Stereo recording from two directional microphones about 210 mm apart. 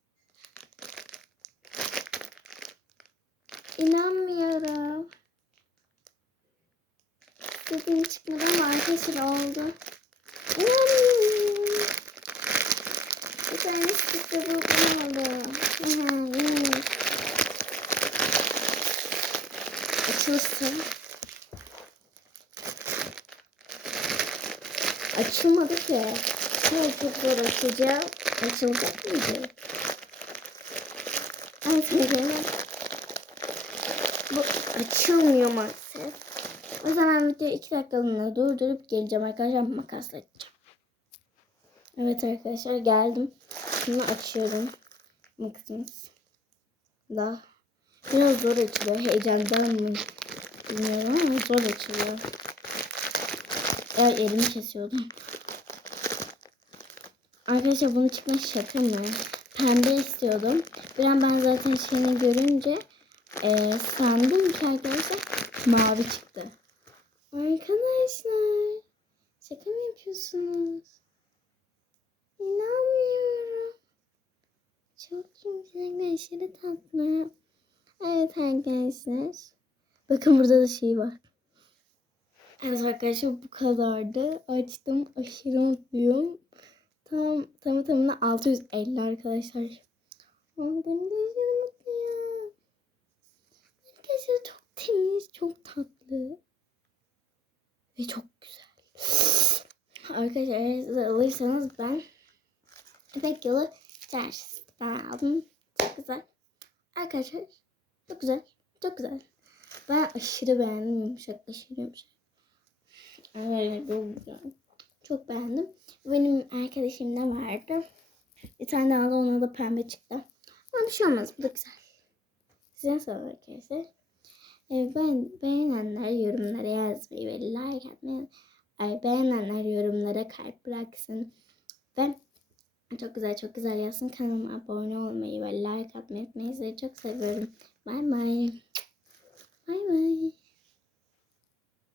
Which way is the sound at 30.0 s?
10° left (ahead or behind).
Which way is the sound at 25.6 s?
5° left (ahead or behind).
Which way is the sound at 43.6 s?
10° left (ahead or behind).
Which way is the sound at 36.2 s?
10° left (ahead or behind).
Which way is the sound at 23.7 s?
Centre (ahead or behind).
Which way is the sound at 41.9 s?
20° right (ahead or behind).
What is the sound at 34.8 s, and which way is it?
Speech, 10° left (ahead or behind).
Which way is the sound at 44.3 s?
15° left (ahead or behind).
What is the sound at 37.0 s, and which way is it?
A child's voice, 15° right (ahead or behind).